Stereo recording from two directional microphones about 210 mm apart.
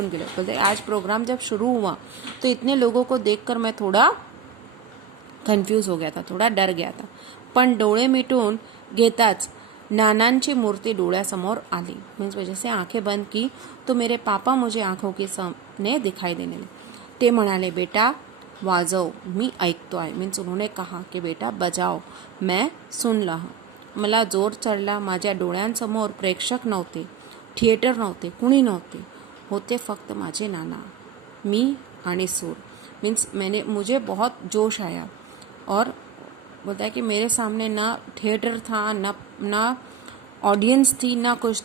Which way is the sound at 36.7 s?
25° right (ahead or behind).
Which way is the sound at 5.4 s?
25° right (ahead or behind).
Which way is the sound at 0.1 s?
25° right (ahead or behind).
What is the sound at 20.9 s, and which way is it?
A woman's voice, 20° right (ahead or behind).